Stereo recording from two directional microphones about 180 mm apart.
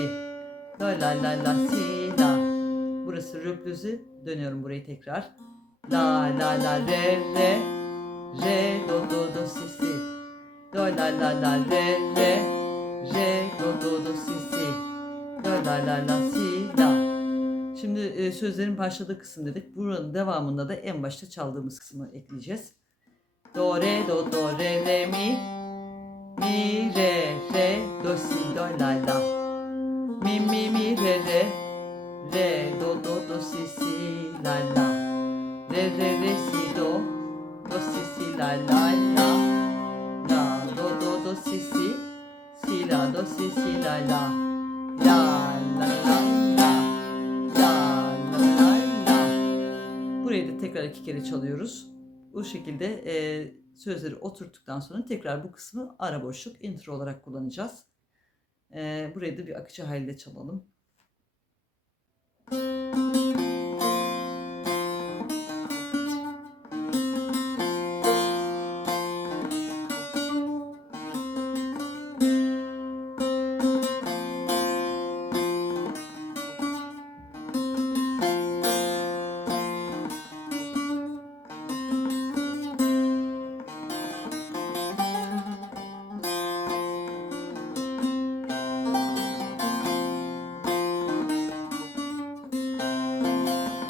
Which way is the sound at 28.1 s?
10° left (ahead or behind).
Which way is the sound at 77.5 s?
15° left (ahead or behind).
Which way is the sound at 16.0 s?
10° left (ahead or behind).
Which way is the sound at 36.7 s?
10° left (ahead or behind).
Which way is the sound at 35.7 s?
5° right (ahead or behind).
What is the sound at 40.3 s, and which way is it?
Music, 10° left (ahead or behind).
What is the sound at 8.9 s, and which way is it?
Music, 10° left (ahead or behind).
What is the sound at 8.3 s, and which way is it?
Speech, 5° right (ahead or behind).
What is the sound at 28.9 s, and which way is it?
Music, 15° left (ahead or behind).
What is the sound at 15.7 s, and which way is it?
Speech, 5° right (ahead or behind).